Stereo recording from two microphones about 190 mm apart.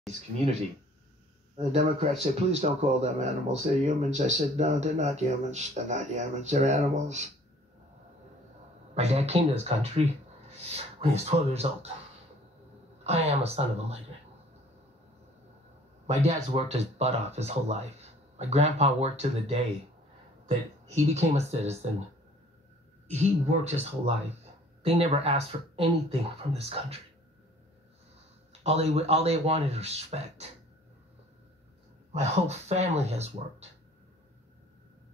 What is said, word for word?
community. The Democrats say, please don't call them animals, they're humans. I said, no, they're not humans, they're not humans, they're animals. My dad came to this country when he was twelve years old. I am a son of a migrant. My dad's worked his butt off his whole life. My grandpa worked to the day that he became a citizen. He worked his whole life. They never asked for anything from this country. All they, all they wanted was respect. My whole family has worked.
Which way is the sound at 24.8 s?
30° right (ahead or behind).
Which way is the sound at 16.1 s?
35° right (ahead or behind).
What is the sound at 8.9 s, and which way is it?
Speech, 35° right (ahead or behind).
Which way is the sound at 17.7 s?
35° right (ahead or behind).